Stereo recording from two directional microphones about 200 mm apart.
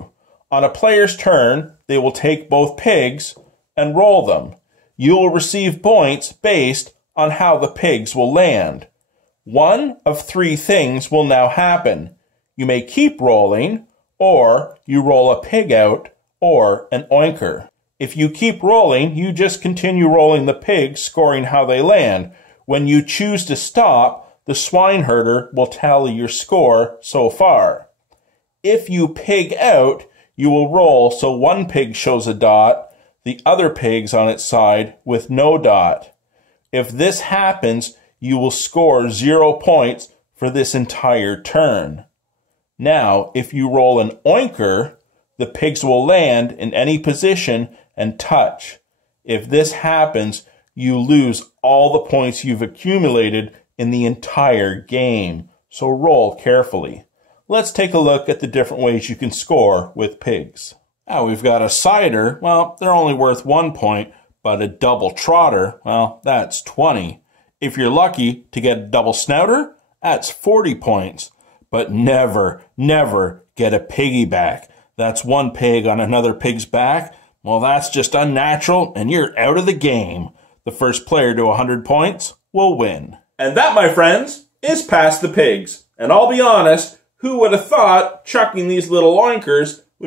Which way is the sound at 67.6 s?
40° left (ahead or behind).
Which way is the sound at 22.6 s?
40° left (ahead or behind).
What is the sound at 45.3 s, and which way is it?
Speech, 40° left (ahead or behind).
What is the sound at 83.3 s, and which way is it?
Speech, 5° left (ahead or behind).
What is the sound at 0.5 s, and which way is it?
Speech, 40° left (ahead or behind).